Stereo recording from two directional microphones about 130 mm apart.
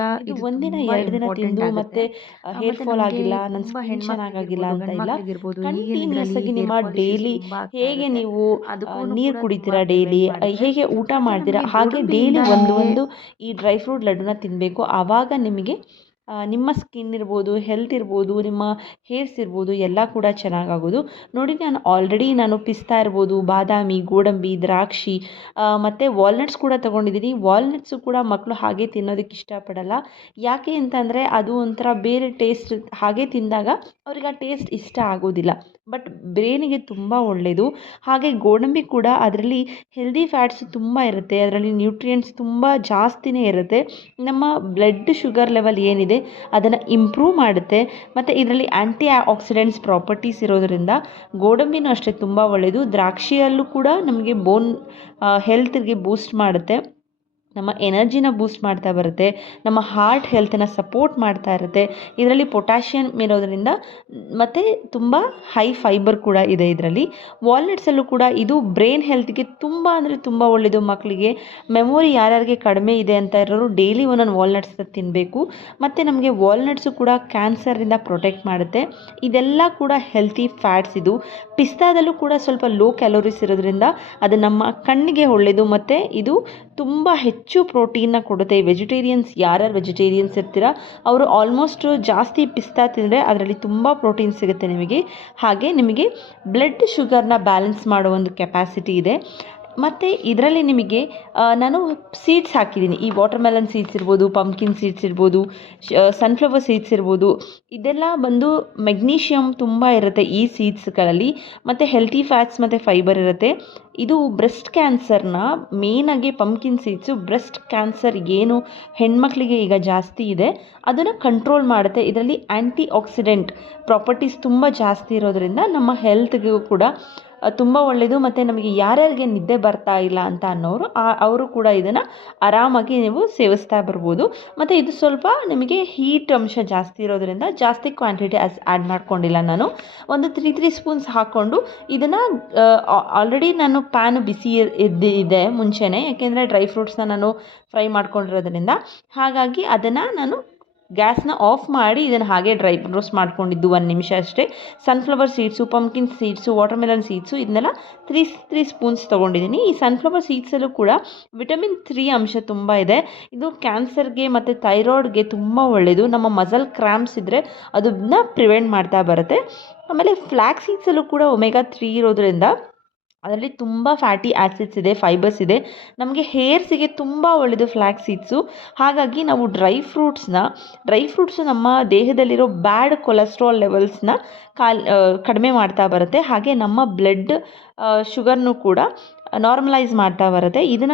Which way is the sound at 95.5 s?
50° left (ahead or behind).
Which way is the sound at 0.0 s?
25° left (ahead or behind).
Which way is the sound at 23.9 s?
45° left (ahead or behind).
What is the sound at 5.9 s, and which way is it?
A woman's voice, 35° left (ahead or behind).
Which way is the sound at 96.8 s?
35° left (ahead or behind).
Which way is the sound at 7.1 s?
40° left (ahead or behind).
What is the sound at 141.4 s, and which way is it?
A woman's voice, 30° left (ahead or behind).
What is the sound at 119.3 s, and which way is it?
A woman's voice, 50° left (ahead or behind).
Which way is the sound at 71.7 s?
45° left (ahead or behind).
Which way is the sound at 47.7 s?
55° left (ahead or behind).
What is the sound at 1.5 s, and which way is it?
A woman's voice, 30° left (ahead or behind).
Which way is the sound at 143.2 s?
35° left (ahead or behind).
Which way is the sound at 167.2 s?
40° left (ahead or behind).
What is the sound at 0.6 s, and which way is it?
Speech, 45° left (ahead or behind).